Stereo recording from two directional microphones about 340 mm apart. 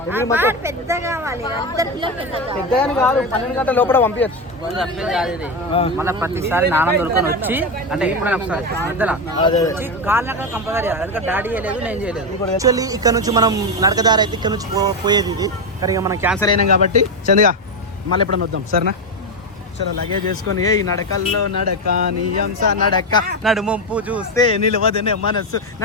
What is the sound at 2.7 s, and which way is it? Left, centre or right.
A woman's voice, centre.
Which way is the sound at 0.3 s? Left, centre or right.
Centre.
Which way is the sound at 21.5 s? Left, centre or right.
Right.